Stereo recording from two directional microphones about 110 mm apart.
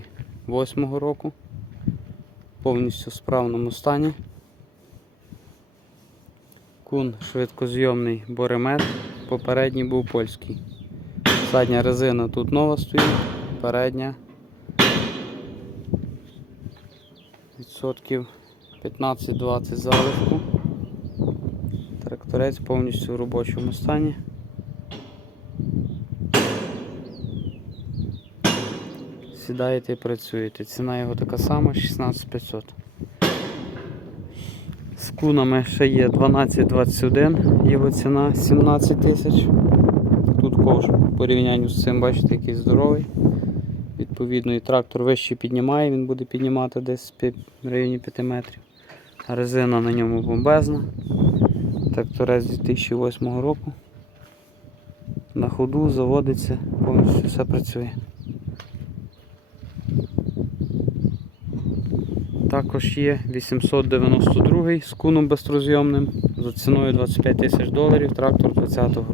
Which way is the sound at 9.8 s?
35° left (ahead or behind).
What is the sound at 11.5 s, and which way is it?
Speech, 35° left (ahead or behind).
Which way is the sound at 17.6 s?
30° left (ahead or behind).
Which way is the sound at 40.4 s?
70° left (ahead or behind).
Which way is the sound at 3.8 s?
35° left (ahead or behind).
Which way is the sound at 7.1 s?
30° left (ahead or behind).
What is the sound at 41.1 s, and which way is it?
Speech, 70° left (ahead or behind).